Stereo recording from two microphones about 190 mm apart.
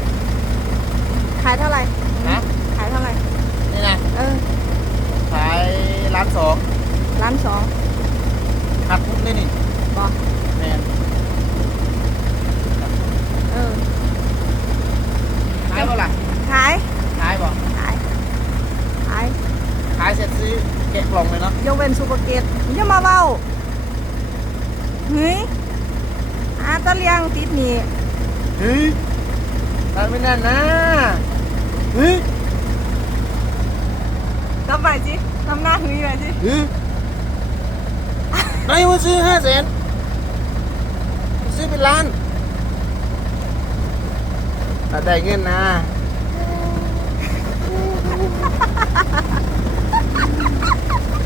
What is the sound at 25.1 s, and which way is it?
Speech, 15° right (ahead or behind).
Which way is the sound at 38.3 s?
15° right (ahead or behind).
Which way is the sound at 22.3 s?
15° right (ahead or behind).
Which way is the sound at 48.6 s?
15° right (ahead or behind).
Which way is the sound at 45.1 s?
5° right (ahead or behind).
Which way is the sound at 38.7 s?
5° right (ahead or behind).